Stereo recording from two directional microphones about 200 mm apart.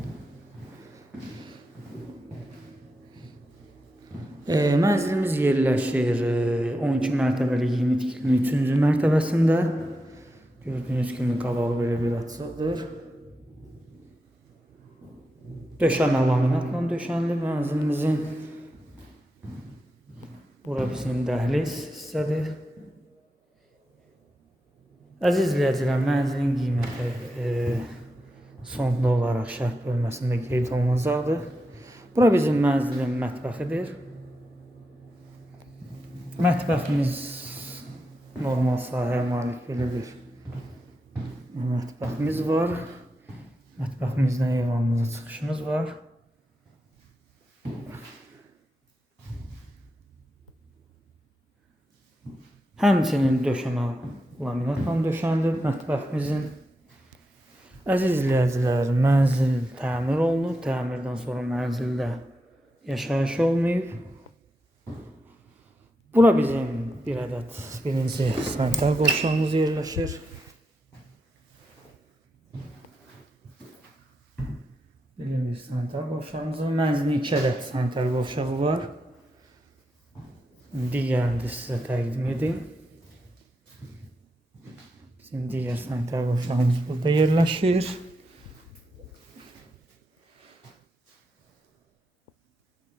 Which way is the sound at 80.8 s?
10° right (ahead or behind).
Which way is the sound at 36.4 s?
10° right (ahead or behind).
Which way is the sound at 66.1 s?
10° right (ahead or behind).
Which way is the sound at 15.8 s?
5° right (ahead or behind).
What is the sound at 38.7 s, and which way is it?
A man's voice, 10° right (ahead or behind).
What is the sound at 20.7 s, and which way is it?
A man's voice, 5° right (ahead or behind).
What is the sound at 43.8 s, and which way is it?
A man's voice, 10° right (ahead or behind).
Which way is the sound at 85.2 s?
10° right (ahead or behind).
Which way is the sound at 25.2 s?
Centre (ahead or behind).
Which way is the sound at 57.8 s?
10° right (ahead or behind).